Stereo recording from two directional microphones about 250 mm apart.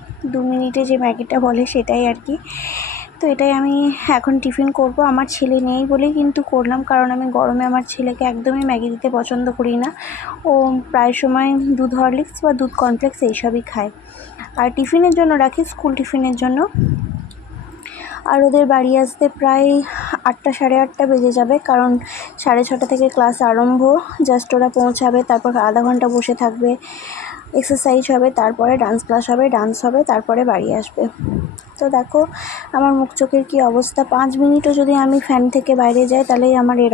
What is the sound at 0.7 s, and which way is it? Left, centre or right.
Speech, centre.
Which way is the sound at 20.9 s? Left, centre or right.
Centre.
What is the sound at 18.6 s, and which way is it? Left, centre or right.
A woman's voice, centre.